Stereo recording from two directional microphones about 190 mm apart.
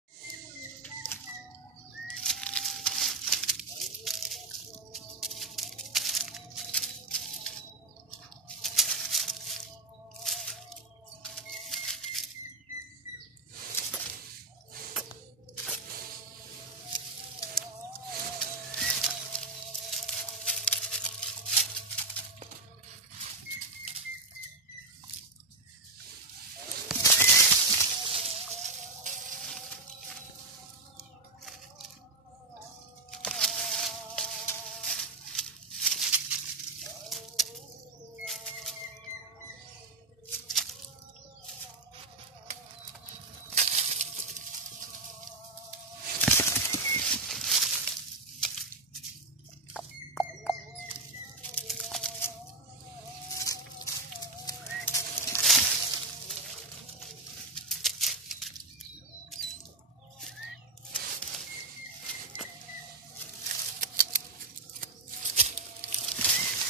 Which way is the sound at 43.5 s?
35° right (ahead or behind).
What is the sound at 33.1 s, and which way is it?
Music, 5° left (ahead or behind).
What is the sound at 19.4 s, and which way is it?
Music, centre (ahead or behind).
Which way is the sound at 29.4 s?
Centre (ahead or behind).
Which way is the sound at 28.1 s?
35° right (ahead or behind).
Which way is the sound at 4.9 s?
Centre (ahead or behind).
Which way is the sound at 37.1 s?
Centre (ahead or behind).